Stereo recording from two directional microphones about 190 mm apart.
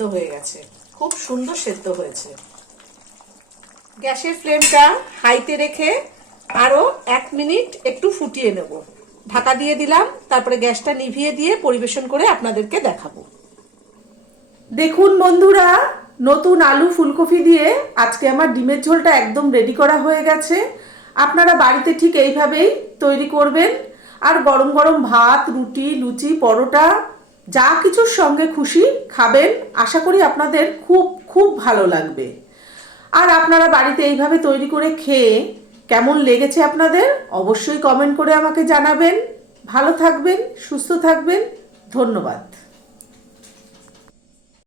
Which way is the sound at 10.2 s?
35° right (ahead or behind).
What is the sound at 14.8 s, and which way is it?
A woman's voice, 20° right (ahead or behind).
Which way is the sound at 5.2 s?
40° right (ahead or behind).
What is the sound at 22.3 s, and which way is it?
A woman's voice, 20° right (ahead or behind).